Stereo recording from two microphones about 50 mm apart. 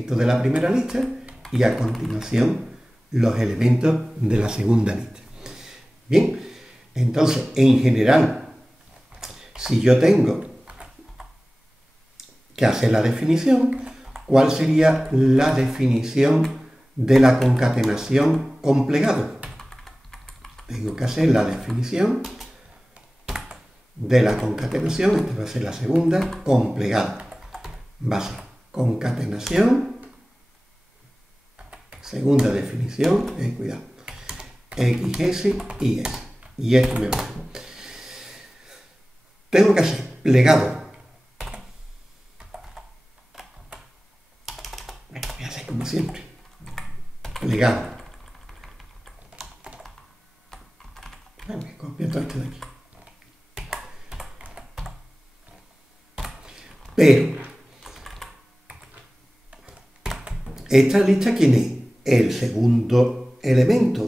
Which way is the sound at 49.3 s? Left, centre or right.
Centre.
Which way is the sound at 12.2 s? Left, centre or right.
Centre.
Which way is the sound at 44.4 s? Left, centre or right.
Centre.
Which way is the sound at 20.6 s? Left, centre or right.
Centre.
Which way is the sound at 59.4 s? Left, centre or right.
Right.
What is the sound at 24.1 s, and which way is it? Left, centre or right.
Speech, centre.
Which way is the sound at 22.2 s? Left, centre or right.
Centre.